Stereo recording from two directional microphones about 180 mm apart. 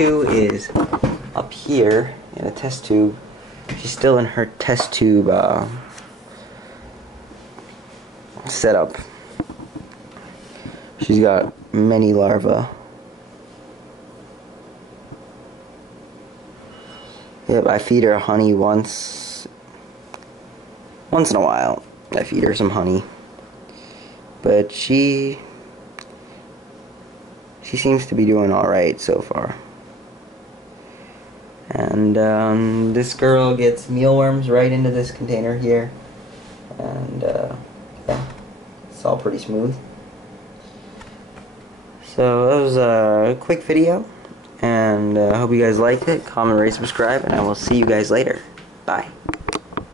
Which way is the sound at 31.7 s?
15° right (ahead or behind).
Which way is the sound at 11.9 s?
20° right (ahead or behind).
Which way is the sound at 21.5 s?
15° right (ahead or behind).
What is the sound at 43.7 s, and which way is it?
Speech, 15° right (ahead or behind).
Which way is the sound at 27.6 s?
15° right (ahead or behind).